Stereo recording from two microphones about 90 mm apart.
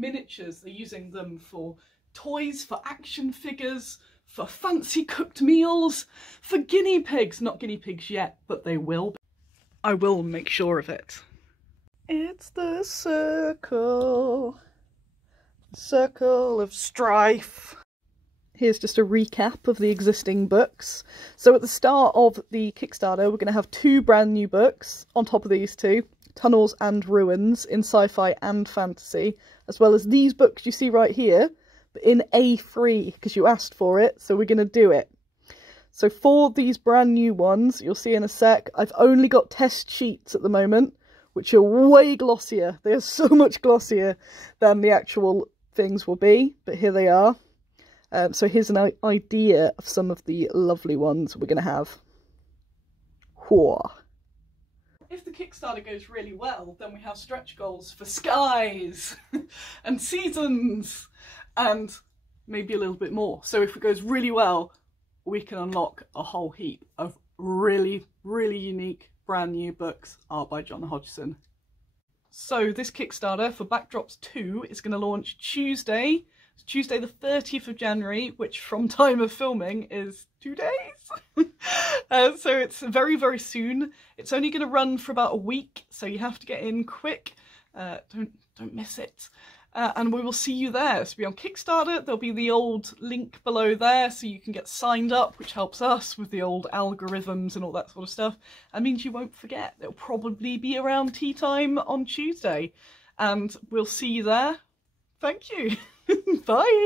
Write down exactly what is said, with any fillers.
miniatures. They're using them for toys, for action figures, for fancy cooked meals, for guinea pigs. Not guinea pigs yet, but they will be. I will make sure of it. It's the circle, the circle of strife. Here's just a recap of the existing books. So at the start of the Kickstarter, we're going to have two brand new books on top of these two, Tunnels and Ruins, in sci-fi and fantasy, as well as these books you see right here, but in A three, because you asked for it, so we're going to do it. So for these brand new ones, you'll see in a sec, I've only got test sheets at the moment, which are way glossier. They are so much glossier than the actual things will be, but here they are. Um, so here's an idea of some of the lovely ones we're going to have. Whoa. If the Kickstarter goes really well, then we have stretch goals for skies and seasons and maybe a little bit more. So if it goes really well, we can unlock a whole heap of really, really unique brand new books, art by John Hodgson. So this Kickstarter for Backdrops two is going to launch Tuesday, Tuesday the thirtieth of January, which from time of filming is two days. uh, so it's very, very soon. It's only going to run for about a week, so you have to get in quick. Uh, don't, don't miss it. Uh, and we will see you there. So be on Kickstarter, there'll be the old link below there so you can get signed up, which helps us with the old algorithms and all that sort of stuff. That means you won't forget. It'll probably be around tea time on Tuesday. And we'll see you there. Thank you. Bye.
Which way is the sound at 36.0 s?
45° right (ahead or behind).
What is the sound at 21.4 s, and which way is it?
Speech, 45° right (ahead or behind).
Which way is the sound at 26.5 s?
45° right (ahead or behind).